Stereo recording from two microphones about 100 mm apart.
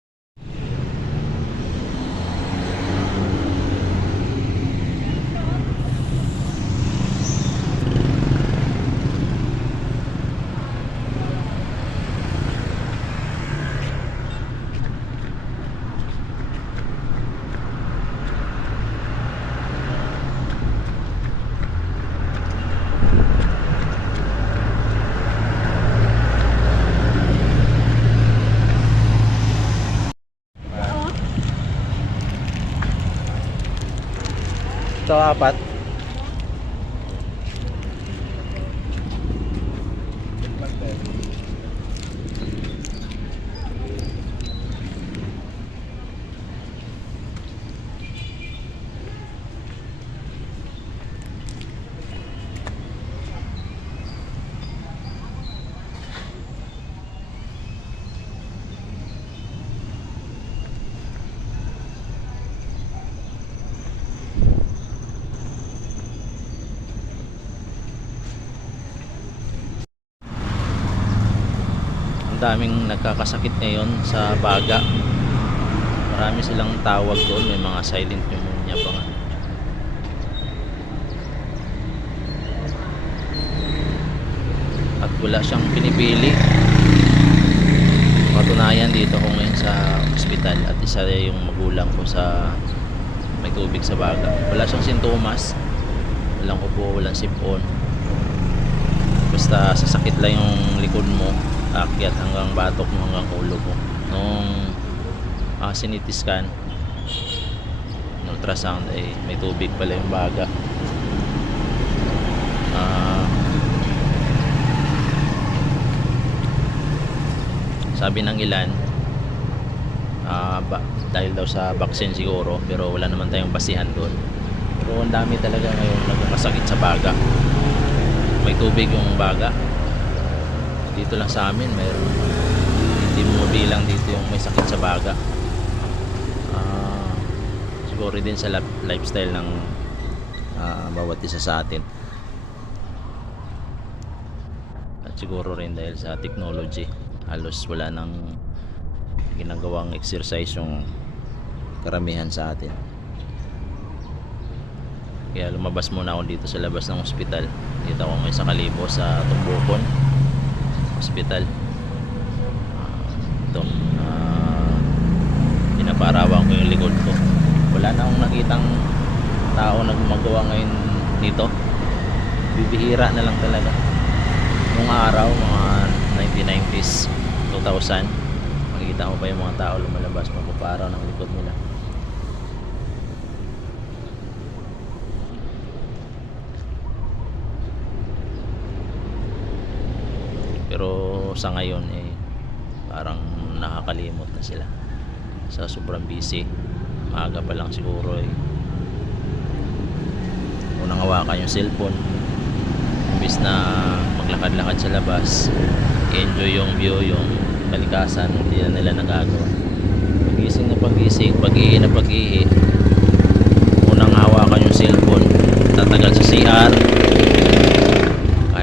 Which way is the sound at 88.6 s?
5° left (ahead or behind).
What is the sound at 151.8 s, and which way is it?
Speech, 45° left (ahead or behind).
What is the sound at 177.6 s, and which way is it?
Speech, 5° right (ahead or behind).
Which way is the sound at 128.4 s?
Centre (ahead or behind).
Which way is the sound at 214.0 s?
5° left (ahead or behind).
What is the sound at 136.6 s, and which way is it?
Vehicle, centre (ahead or behind).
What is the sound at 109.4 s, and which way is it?
Speech, centre (ahead or behind).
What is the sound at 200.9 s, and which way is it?
Speech, 30° left (ahead or behind).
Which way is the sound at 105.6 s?
Centre (ahead or behind).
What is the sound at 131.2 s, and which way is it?
Speech, centre (ahead or behind).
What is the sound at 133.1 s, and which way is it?
Speech, centre (ahead or behind).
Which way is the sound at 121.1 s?
Centre (ahead or behind).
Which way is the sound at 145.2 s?
5° left (ahead or behind).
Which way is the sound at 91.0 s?
5° left (ahead or behind).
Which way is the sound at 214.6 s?
Centre (ahead or behind).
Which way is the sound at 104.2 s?
10° right (ahead or behind).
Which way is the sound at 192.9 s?
5° left (ahead or behind).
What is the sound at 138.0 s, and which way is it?
Speech, centre (ahead or behind).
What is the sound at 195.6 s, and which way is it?
Speech, 5° left (ahead or behind).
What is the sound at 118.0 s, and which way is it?
Speech, centre (ahead or behind).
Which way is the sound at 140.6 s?
35° left (ahead or behind).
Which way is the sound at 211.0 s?
5° right (ahead or behind).